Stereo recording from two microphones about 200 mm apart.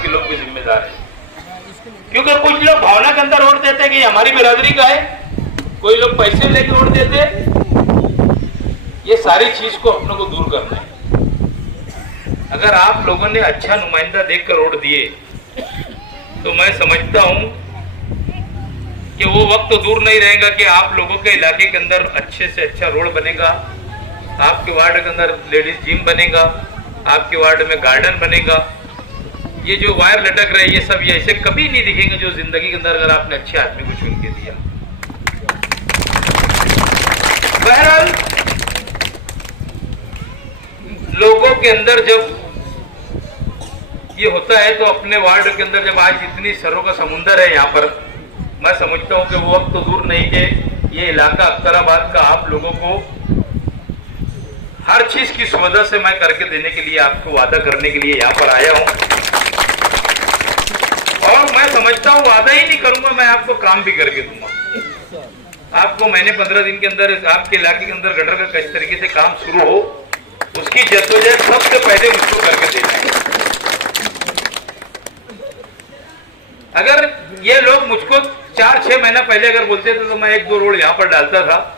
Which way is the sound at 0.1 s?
50° right (ahead or behind).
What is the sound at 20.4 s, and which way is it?
A man's voice, 55° left (ahead or behind).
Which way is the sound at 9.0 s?
25° left (ahead or behind).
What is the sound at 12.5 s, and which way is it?
A man's voice, 50° left (ahead or behind).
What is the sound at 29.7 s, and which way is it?
A man's voice, 55° left (ahead or behind).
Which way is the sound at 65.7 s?
55° left (ahead or behind).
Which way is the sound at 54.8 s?
55° left (ahead or behind).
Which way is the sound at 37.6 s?
55° left (ahead or behind).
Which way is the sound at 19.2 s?
60° left (ahead or behind).